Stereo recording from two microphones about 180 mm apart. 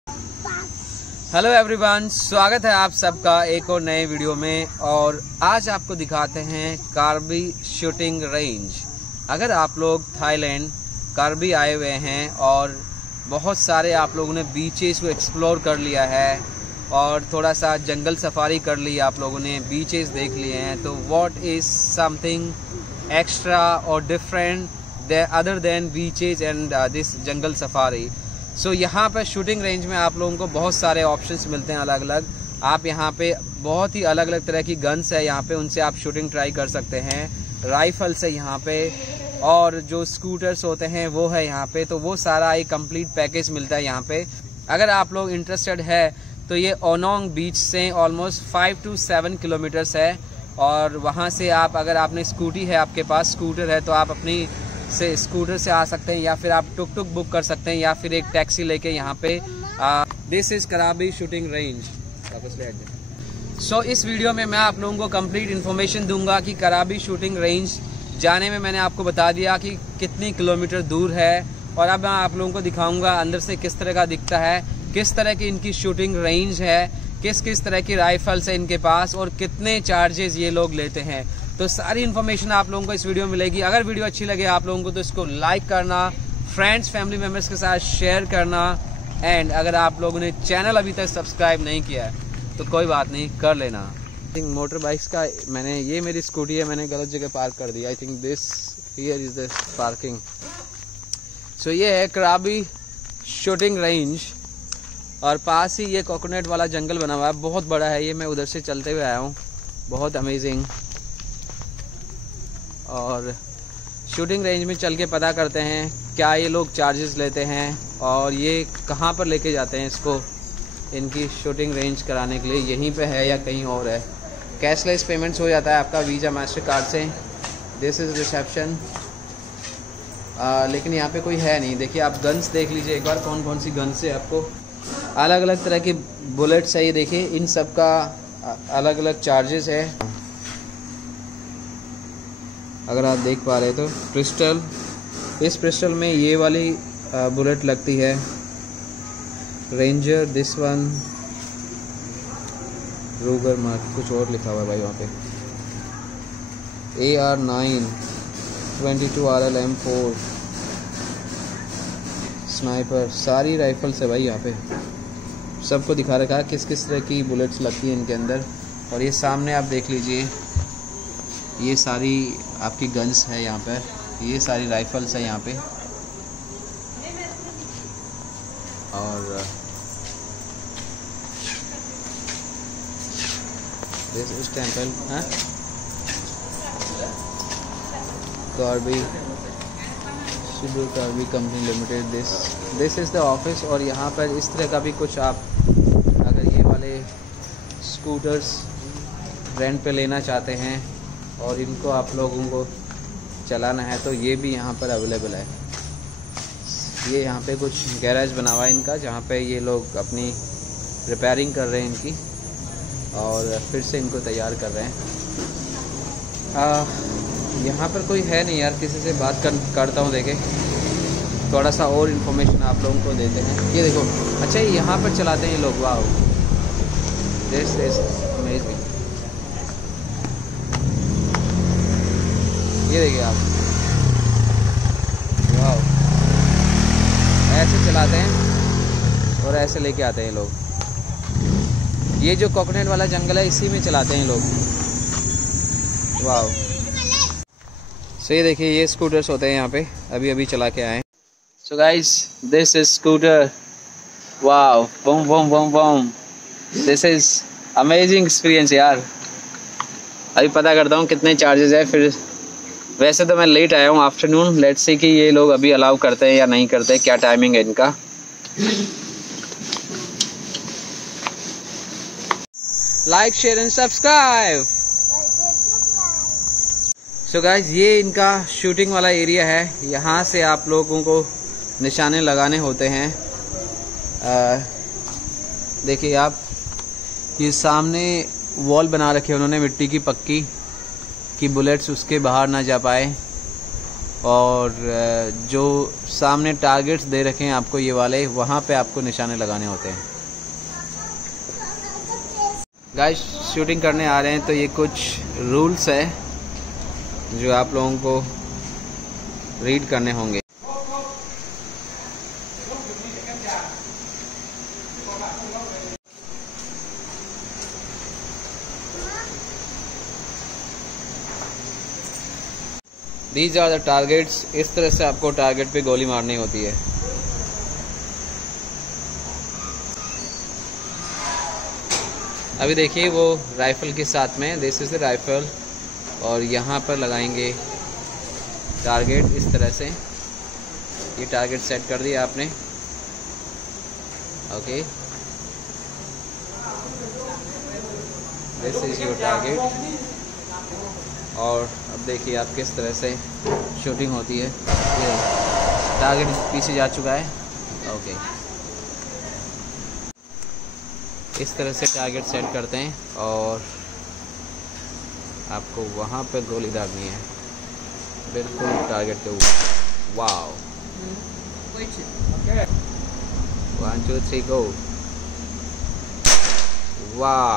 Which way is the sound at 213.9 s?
10° left (ahead or behind).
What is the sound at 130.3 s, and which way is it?
A man's voice, 10° left (ahead or behind).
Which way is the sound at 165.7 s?
20° left (ahead or behind).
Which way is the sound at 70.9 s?
5° right (ahead or behind).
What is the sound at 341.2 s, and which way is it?
Speech, centre (ahead or behind).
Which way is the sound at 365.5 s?
5° right (ahead or behind).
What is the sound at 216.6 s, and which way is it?
Speech, 10° left (ahead or behind).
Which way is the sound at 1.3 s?
5° right (ahead or behind).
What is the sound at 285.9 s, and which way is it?
Cricket, centre (ahead or behind).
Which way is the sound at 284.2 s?
15° left (ahead or behind).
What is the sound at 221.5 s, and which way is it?
Speech, 5° left (ahead or behind).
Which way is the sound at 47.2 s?
Centre (ahead or behind).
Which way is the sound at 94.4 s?
15° left (ahead or behind).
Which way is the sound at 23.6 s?
5° right (ahead or behind).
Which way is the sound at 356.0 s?
10° left (ahead or behind).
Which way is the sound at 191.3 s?
30° left (ahead or behind).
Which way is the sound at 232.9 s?
10° left (ahead or behind).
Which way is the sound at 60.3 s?
55° right (ahead or behind).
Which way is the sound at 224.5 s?
10° left (ahead or behind).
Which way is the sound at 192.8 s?
15° left (ahead or behind).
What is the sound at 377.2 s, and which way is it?
Speech, 5° right (ahead or behind).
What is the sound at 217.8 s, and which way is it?
Speech, 10° left (ahead or behind).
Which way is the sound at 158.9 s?
20° left (ahead or behind).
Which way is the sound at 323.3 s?
5° right (ahead or behind).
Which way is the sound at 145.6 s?
25° left (ahead or behind).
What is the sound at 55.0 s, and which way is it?
Speech, 10° right (ahead or behind).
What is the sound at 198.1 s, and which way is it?
Speech, 25° left (ahead or behind).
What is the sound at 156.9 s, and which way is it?
Speech, 20° left (ahead or behind).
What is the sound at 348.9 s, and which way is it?
Speech, 5° left (ahead or behind).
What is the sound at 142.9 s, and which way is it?
Speech, 20° left (ahead or behind).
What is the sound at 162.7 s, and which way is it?
Speech, 20° left (ahead or behind).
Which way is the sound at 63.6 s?
Centre (ahead or behind).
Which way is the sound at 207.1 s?
20° left (ahead or behind).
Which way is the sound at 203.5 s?
15° left (ahead or behind).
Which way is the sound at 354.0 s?
10° left (ahead or behind).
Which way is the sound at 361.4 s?
10° right (ahead or behind).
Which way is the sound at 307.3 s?
Centre (ahead or behind).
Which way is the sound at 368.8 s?
5° right (ahead or behind).